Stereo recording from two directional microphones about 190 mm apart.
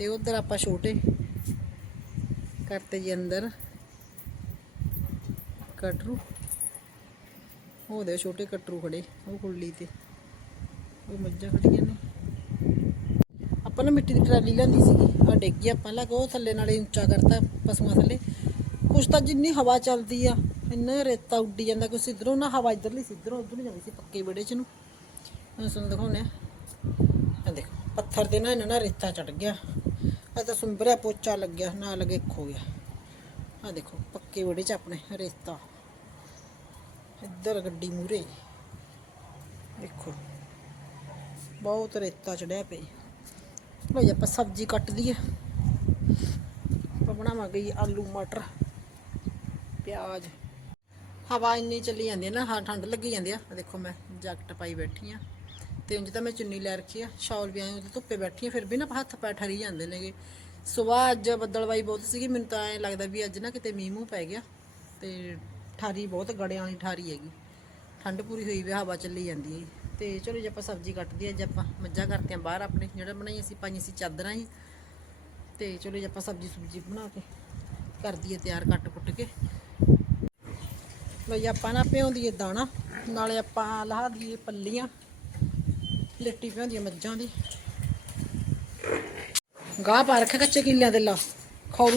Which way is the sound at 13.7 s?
Centre (ahead or behind).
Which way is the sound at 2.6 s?
Centre (ahead or behind).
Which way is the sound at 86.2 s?
5° right (ahead or behind).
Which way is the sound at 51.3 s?
Centre (ahead or behind).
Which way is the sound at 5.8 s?
Centre (ahead or behind).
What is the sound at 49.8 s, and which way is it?
Speech, 5° right (ahead or behind).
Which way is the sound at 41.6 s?
5° right (ahead or behind).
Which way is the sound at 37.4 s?
5° right (ahead or behind).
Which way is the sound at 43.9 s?
Centre (ahead or behind).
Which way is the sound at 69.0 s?
5° right (ahead or behind).